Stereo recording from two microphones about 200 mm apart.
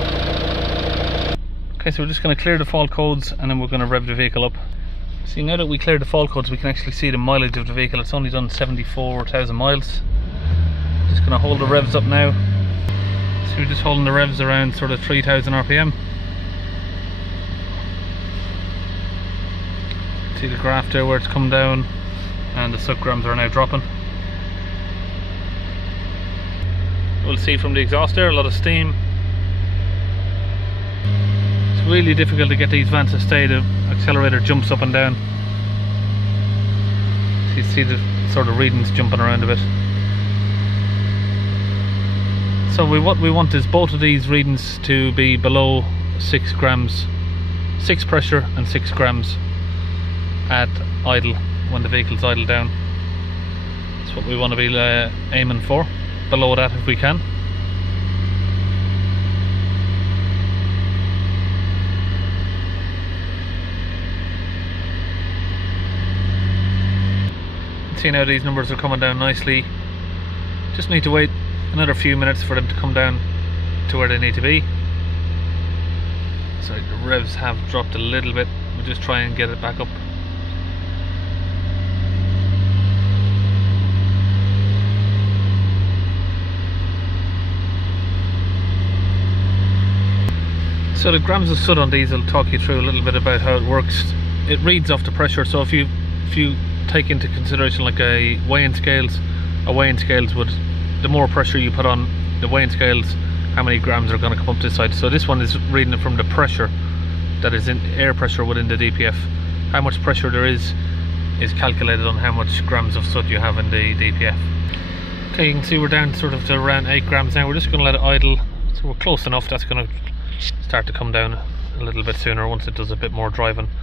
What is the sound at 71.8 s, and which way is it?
Speech, 15° right (ahead or behind).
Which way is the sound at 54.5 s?
25° right (ahead or behind).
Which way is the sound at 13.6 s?
20° right (ahead or behind).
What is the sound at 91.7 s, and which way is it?
Speech, 15° right (ahead or behind).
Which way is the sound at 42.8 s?
15° right (ahead or behind).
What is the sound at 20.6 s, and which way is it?
Speech, 15° right (ahead or behind).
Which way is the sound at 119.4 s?
15° right (ahead or behind).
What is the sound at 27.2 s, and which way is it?
Speech, 5° right (ahead or behind).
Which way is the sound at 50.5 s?
20° right (ahead or behind).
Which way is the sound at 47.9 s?
25° right (ahead or behind).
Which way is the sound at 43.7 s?
5° left (ahead or behind).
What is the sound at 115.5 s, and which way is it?
Speech, 10° right (ahead or behind).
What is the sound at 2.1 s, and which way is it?
Speech, 10° right (ahead or behind).